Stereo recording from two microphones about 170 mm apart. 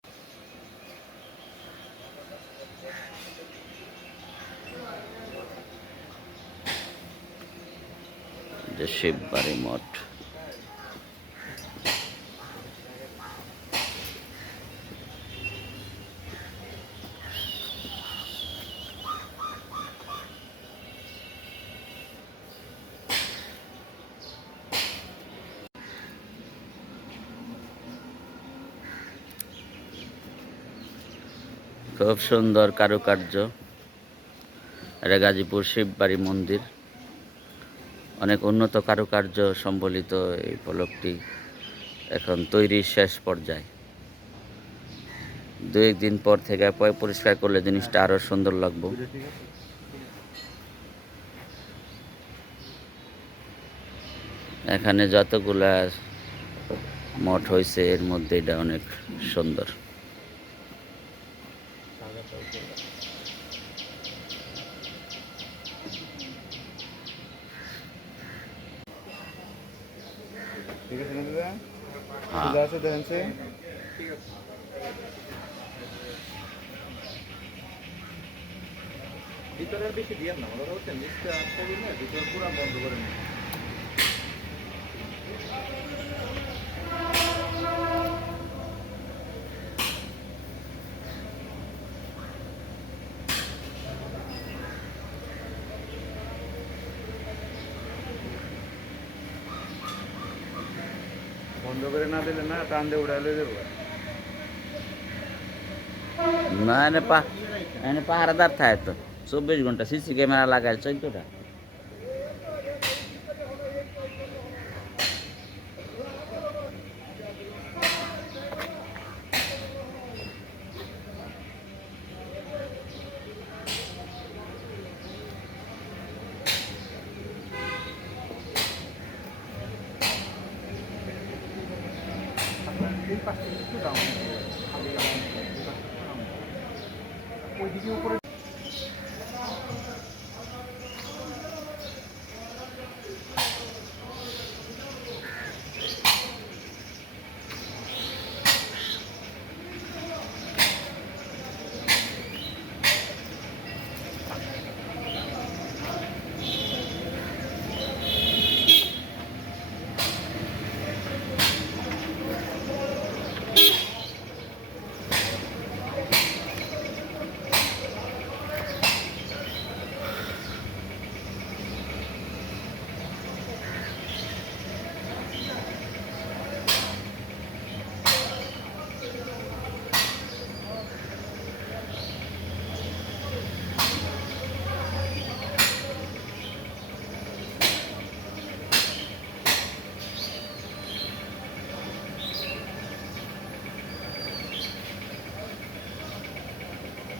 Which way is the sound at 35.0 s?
5° left (ahead or behind).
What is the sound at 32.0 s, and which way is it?
Speech, 10° left (ahead or behind).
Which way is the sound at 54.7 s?
10° left (ahead or behind).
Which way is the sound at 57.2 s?
10° left (ahead or behind).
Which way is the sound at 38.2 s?
5° left (ahead or behind).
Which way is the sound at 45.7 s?
20° left (ahead or behind).